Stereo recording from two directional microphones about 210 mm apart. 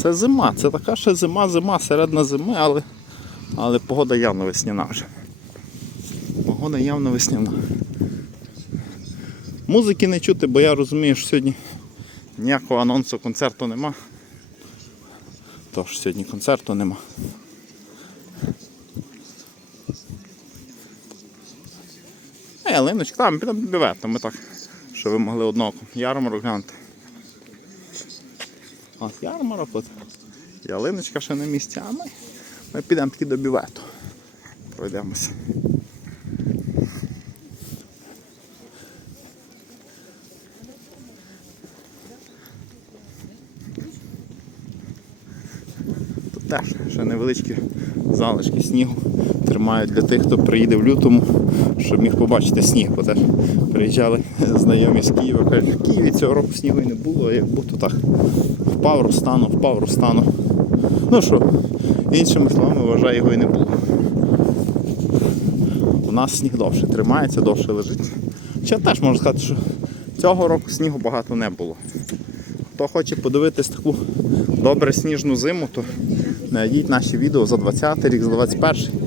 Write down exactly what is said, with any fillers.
Це зима, це така ще зима, зима, середина зими, але, але погода явно весняна вже. Погода явно весняна. Музики не чути, бо я розумію, що сьогодні ніякого анонсу концерту нема. Тож сьогодні концерту нема. А ялиночка, там підемо бюветом, ми так, щоб ви могли одного ярмарок глянути. От ярмарок, от ялиночка ще на місці, а ми, ми підемо таки до бювету. Пройдемося. Тут теж ще невеличкі залишки снігу тримають для тих, хто приїде в лютому, щоб міг побачити сніг. Бо теж приїжджали знайомі з Києва, кажуть, в Києві цього року снігу і не було, а як будто так впав, розтану, впав, розтану. Ну що, іншими словами, вважаю, його і не було. У нас сніг довше тримається, довше лежить. Ще теж можу сказати, що цього року снігу багато не було. Хто хоче подивитись таку добре сніжну зиму, то знайдіть наші відео за двадцятий рік, за двадцять перший.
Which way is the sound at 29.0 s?
40° left (ahead or behind).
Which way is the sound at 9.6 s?
40° left (ahead or behind).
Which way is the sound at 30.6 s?
15° left (ahead or behind).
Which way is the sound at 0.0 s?
20° left (ahead or behind).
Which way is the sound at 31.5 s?
10° right (ahead or behind).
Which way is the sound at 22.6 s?
25° left (ahead or behind).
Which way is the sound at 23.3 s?
10° left (ahead or behind).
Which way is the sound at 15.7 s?
30° left (ahead or behind).